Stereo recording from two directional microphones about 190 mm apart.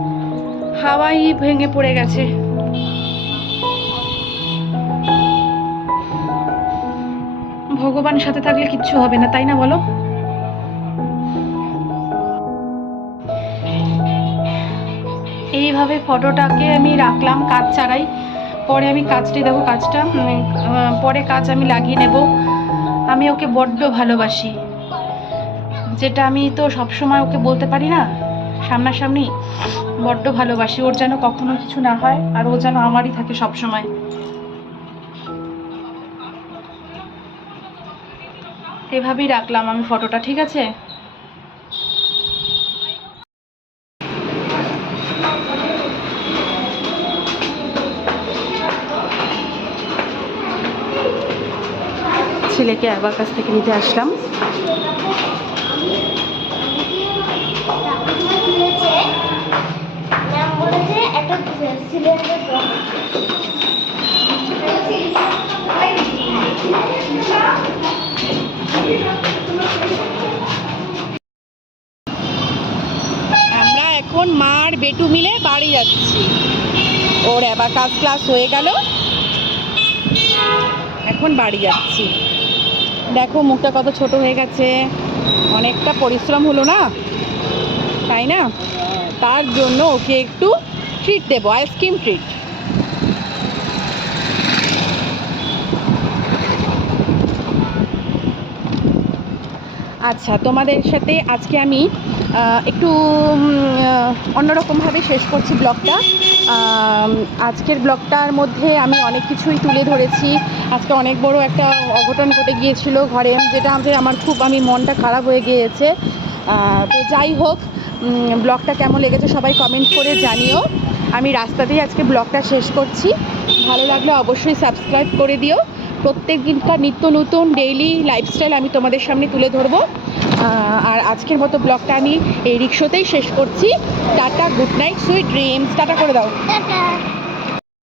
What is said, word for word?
হাওয়াই ভেঙে পড়ে গেছে। ভগবান সাথে থাকলে কিচ্ছু হবে না, তাই না বলো? এইভাবে ফটোটাকে আমি রাখলাম কাজ ছাড়াই। পরে আমি কাজটি দেখো, কাজটা পরে কাজ আমি লাগিয়ে নেব। আমি ওকে বড্ড ভালোবাসি, যেটা আমি তো সবসময় ওকে বলতে পারি না সামনাসামনি। বড্ড ভালোবাসি, ওর যেন কখনো কিছু না হয়, আর ও যেন আমারই থাকে সবসময়। এভাবেই রাখলাম আমি ফটোটা, ঠিক আছে? ছেলেকে আবার কাছ থেকে নিতে আসলাম। আমরা এখন মার বেটু মিলে বাড়ি যাচ্ছি। ওর অ্যাবাকাস ক্লাস হয়ে গেল, এখন বাড়ি যাচ্ছি। দেখো মুখটা কত ছোট হয়ে গেছে, অনেকটা পরিশ্রম হলো না, তাই না? তার জন্য ওকে একটু ট্রিট দেবো, আইসক্রিম ট্রিট। আচ্ছা, তোমাদের সাথে আজকে আমি একটু অন্যরকমভাবে শেষ করছি ব্লগটা। আজকের ব্লগটার মধ্যে আমি অনেক কিছুই তুলে ধরেছি। আজকে অনেক বড় একটা অঘটন ঘটে গিয়েছিল ঘরে, যেটা আমাদের আমার খুব আমি মনটা খারাপ হয়ে গিয়েছে। তো যাই হোক, ব্লগটা কেমন লেগেছে সবাই কমেন্ট করে জানিও। আমি রাস্তাতেই আজকে ব্লগটা শেষ করছি। ভালো লাগলে অবশ্যই সাবস্ক্রাইব করে দিও। প্রত্যেক দিনকার নিত্য নতুন ডেইলি লাইফস্টাইল আমি তোমাদের সামনে তুলে ধরবো। আর আজকের মতো ব্লগটা আমি এই রিক্সাতেই শেষ করছি। Tata, good night, sweet dreams. Tata করে দাও।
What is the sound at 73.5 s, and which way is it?
Vehicle, 30° right (ahead or behind).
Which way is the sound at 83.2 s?
25° right (ahead or behind).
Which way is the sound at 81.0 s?
35° right (ahead or behind).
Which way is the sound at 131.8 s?
35° right (ahead or behind).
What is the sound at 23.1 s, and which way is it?
Speech, centre (ahead or behind).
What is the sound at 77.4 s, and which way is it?
Speech, 25° right (ahead or behind).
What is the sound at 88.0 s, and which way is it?
Speech, 30° right (ahead or behind).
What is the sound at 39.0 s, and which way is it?
Speech, centre (ahead or behind).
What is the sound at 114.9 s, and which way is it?
A woman's voice, 20° right (ahead or behind).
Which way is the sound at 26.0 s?
Centre (ahead or behind).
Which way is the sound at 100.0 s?
25° right (ahead or behind).